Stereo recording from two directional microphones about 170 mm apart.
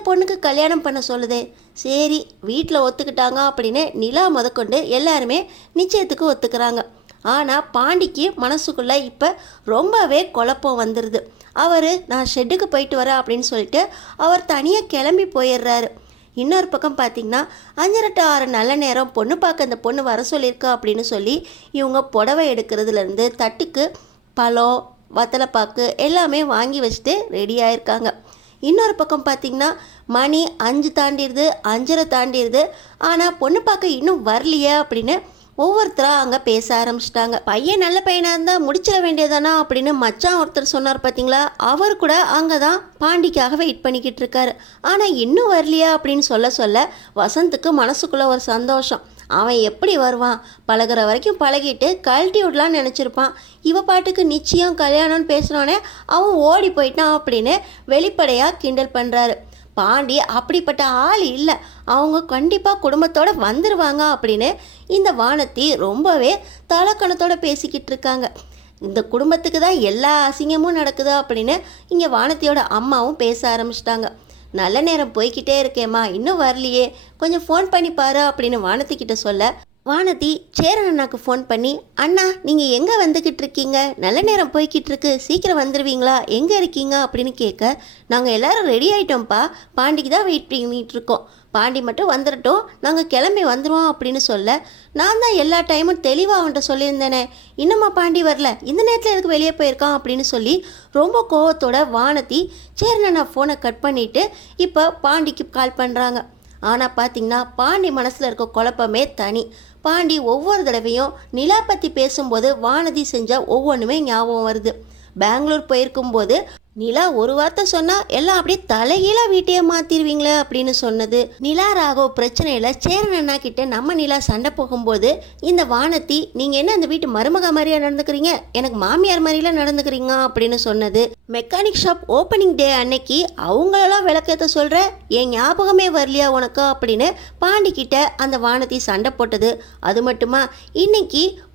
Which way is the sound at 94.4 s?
40° right (ahead or behind).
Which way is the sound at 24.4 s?
35° right (ahead or behind).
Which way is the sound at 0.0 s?
30° right (ahead or behind).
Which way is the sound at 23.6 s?
35° right (ahead or behind).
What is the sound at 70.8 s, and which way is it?
A woman's voice, 35° right (ahead or behind).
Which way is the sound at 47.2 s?
35° right (ahead or behind).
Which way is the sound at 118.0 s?
40° right (ahead or behind).